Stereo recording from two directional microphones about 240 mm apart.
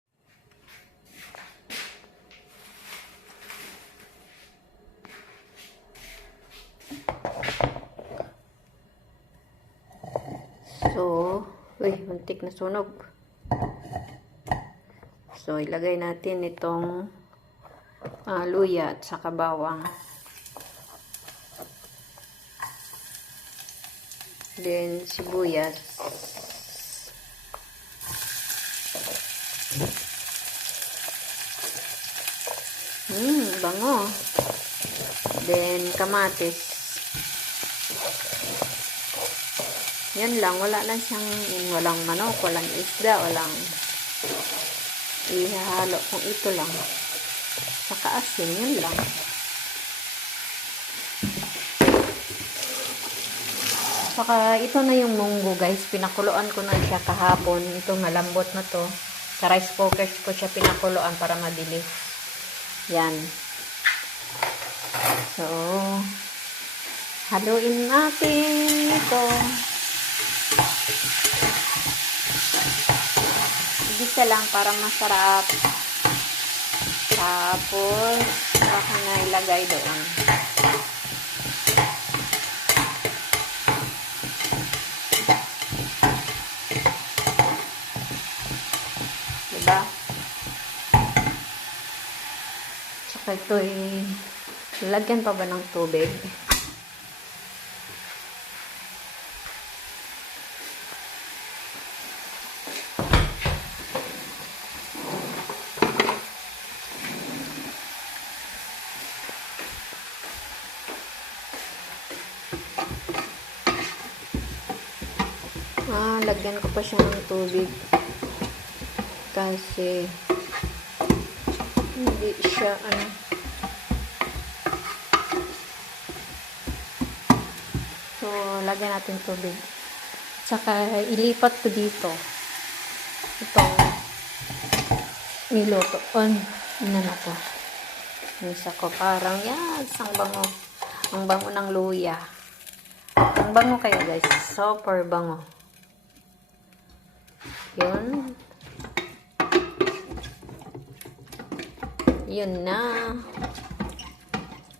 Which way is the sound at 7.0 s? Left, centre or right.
Left.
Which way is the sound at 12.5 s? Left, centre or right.
Centre.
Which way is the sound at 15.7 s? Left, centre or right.
Centre.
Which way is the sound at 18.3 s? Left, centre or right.
Centre.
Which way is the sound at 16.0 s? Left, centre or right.
Centre.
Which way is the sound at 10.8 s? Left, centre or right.
Centre.